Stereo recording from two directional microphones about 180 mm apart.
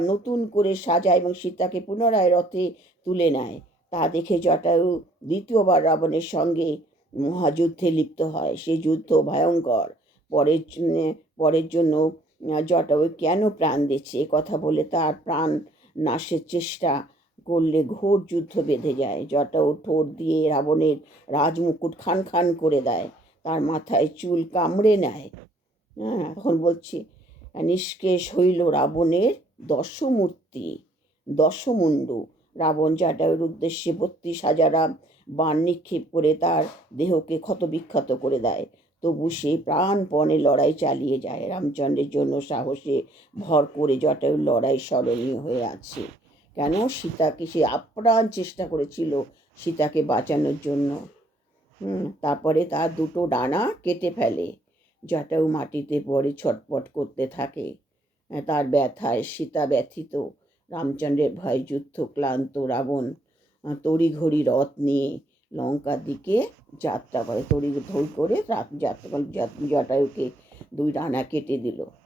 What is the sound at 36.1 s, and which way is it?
Speech, 25° left (ahead or behind).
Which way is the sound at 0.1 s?
30° left (ahead or behind).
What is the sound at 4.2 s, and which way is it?
A woman's voice, 15° left (ahead or behind).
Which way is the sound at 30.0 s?
35° left (ahead or behind).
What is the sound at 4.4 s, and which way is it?
Speech, 30° left (ahead or behind).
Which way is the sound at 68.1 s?
15° left (ahead or behind).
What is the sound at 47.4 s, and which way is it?
Speech, 15° left (ahead or behind).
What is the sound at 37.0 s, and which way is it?
Speech, 25° left (ahead or behind).